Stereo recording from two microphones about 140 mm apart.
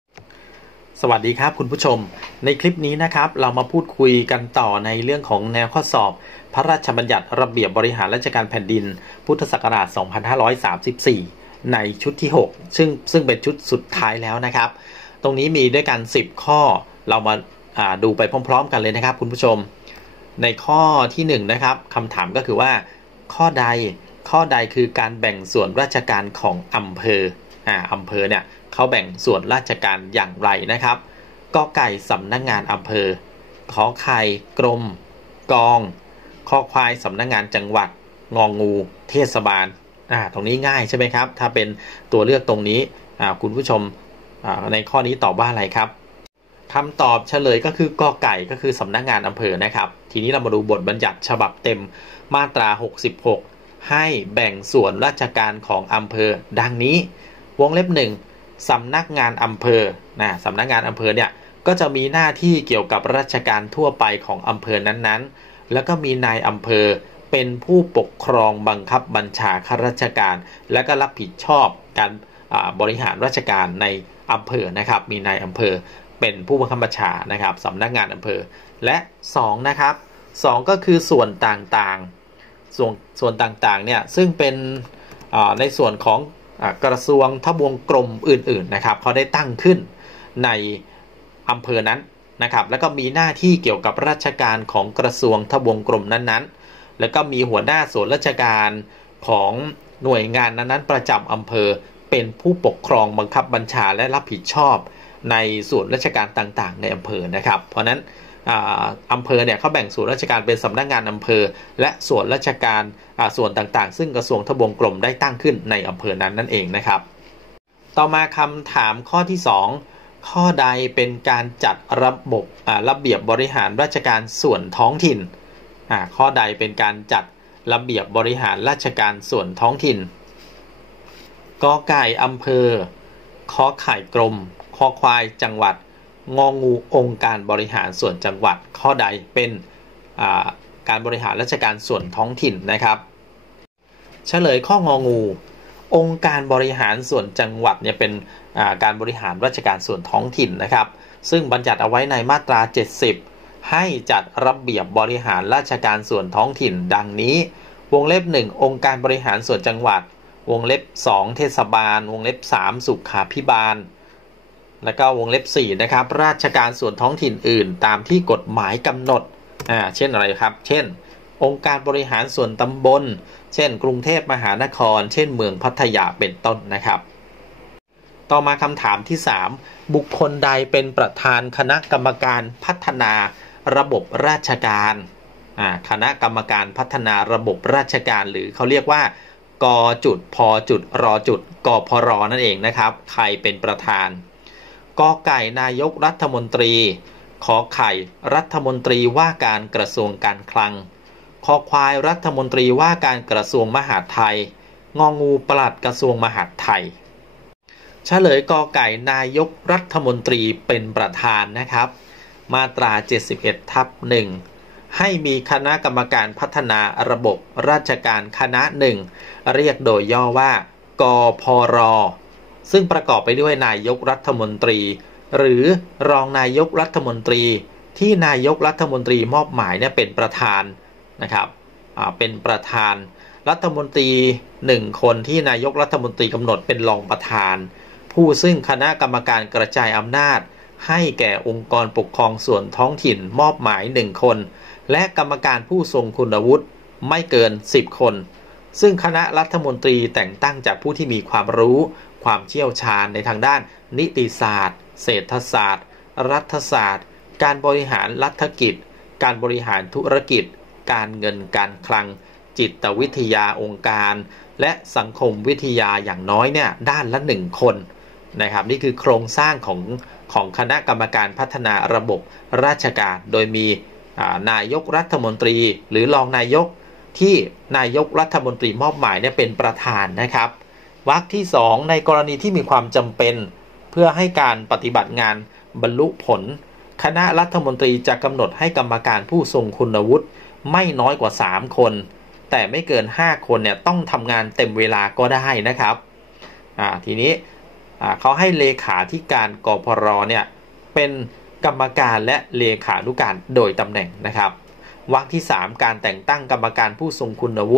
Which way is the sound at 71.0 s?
25° left (ahead or behind).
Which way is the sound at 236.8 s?
20° left (ahead or behind).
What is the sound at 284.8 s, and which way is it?
Speech, 10° left (ahead or behind).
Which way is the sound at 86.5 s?
25° left (ahead or behind).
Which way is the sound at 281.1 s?
5° right (ahead or behind).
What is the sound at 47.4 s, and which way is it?
Speech, 25° left (ahead or behind).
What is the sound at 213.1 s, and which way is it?
Speech, 20° left (ahead or behind).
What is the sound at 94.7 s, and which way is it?
Speech, 20° left (ahead or behind).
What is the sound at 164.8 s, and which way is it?
Speech, 25° left (ahead or behind).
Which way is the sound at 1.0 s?
20° left (ahead or behind).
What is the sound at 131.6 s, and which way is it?
Speech, 30° left (ahead or behind).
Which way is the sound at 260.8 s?
20° left (ahead or behind).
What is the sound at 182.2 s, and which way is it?
Speech, 20° left (ahead or behind).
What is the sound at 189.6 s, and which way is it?
Speech, 25° left (ahead or behind).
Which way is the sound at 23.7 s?
25° left (ahead or behind).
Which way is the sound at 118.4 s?
25° left (ahead or behind).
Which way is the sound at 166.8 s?
25° left (ahead or behind).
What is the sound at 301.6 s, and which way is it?
Speech, 20° left (ahead or behind).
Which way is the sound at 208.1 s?
25° left (ahead or behind).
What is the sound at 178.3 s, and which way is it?
Speech, 30° left (ahead or behind).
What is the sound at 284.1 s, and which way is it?
Speech, 15° right (ahead or behind).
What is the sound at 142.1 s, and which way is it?
Speech, 20° left (ahead or behind).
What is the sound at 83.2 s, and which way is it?
Speech, 35° left (ahead or behind).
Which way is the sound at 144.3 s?
35° left (ahead or behind).